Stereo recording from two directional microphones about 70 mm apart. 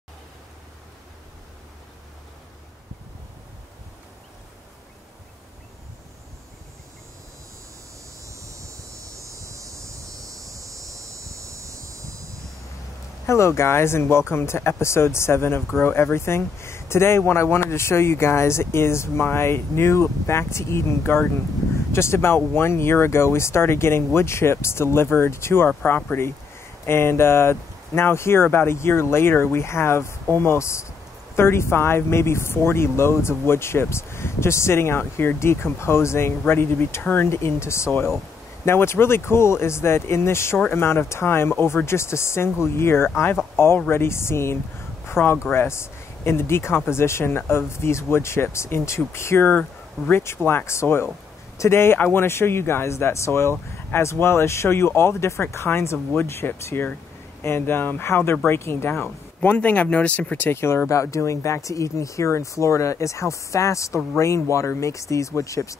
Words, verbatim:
Hello guys, and welcome to episode seven of Grow Everything. Today what I wanted to show you guys is my new Back to Eden garden. Just about one year ago we started getting wood chips delivered to our property, and uh, now here about a year later we have almost thirty-five, maybe forty loads of wood chips just sitting out here decomposing, ready to be turned into soil. Now what's really cool is that in this short amount of time, over just a single year, I've already seen progress in the decomposition of these wood chips into pure, rich black soil. Today I want to show you guys that soil, as well as show you all the different kinds of wood chips here and um, how they're breaking down. One thing I've noticed in particular about doing Back to Eden here in Florida is how fast the rainwater makes these wood chips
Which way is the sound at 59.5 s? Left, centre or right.
Left.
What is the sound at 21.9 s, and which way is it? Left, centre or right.
Speech, left.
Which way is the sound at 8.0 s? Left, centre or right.
Right.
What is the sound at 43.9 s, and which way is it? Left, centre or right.
Speech, left.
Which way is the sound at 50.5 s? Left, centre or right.
Left.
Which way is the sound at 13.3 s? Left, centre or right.
Left.